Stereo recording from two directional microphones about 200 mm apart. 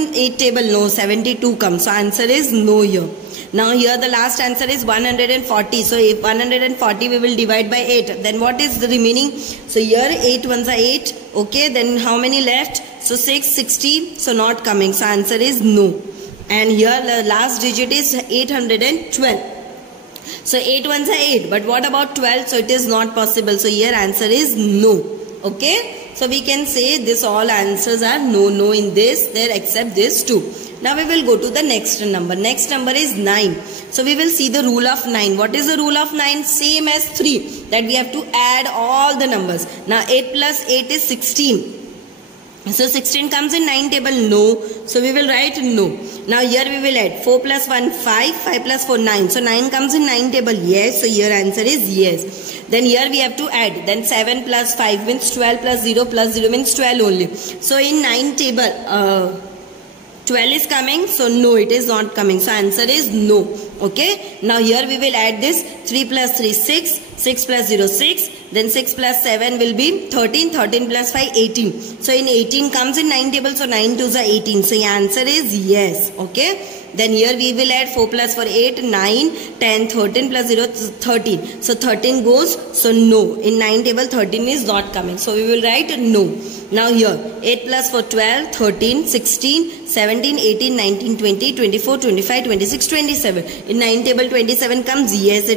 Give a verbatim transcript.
eight table, no. seventy-two comes. So answer is no here. Now here the last answer is one hundred forty. So if one hundred forty we will divide by eight. Then what is the remaining? So here eight ones are eight. Okay, then how many left? So six, sixty. So not coming. So answer is no. And here the last digit is eight hundred twelve. So eight ones are eight. But what about twelve? So it is not possible. So here answer is no. Okay. So we can say this all answers are no, no in this, there except this two. Now we will go to the next number. Next number is nine. So we will see the rule of nine. What is the rule of nine? Same as three. That we have to add all the numbers. Now eight plus eight is sixteen. So sixteen comes in nine table, no. So we will write no. Now here we will add four plus one, five. five plus four, nine. So nine comes in nine table, yes. So here answer is yes. Then here we have to add. Then seven plus five means twelve plus zero plus zero means twelve only. So in nine table, uh, twelve is coming. So no, it is not coming. So answer is no. Okay. Now here we will add this. three plus three, six. six plus zero, six. Then six plus seven will be thirteen. thirteen plus five, eighteen. So in eighteen comes in nine table. So nine twos are eighteen. So the answer is yes. Okay. Then here we will add four plus four, eight, nine, ten, thirteen plus zero, thirteen. So thirteen goes. So no. In nine table, thirteen is not coming. So we will write no. Now here, eight plus four, twelve, thirteen, sixteen, seventeen, eighteen, nineteen, twenty, twenty-four, twenty-five, twenty-six, twenty-seven. In nine table, twenty-seven comes. Yes, it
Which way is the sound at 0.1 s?
35° right (ahead or behind).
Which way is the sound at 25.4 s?
35° right (ahead or behind).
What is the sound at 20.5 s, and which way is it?
A woman's voice, 40° right (ahead or behind).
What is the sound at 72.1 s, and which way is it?
A woman's voice, 45° right (ahead or behind).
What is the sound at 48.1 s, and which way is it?
A woman's voice, 40° right (ahead or behind).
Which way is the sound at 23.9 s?
50° right (ahead or behind).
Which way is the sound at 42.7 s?
45° right (ahead or behind).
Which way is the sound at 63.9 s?
40° right (ahead or behind).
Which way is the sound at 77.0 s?
40° right (ahead or behind).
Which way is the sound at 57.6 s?
50° right (ahead or behind).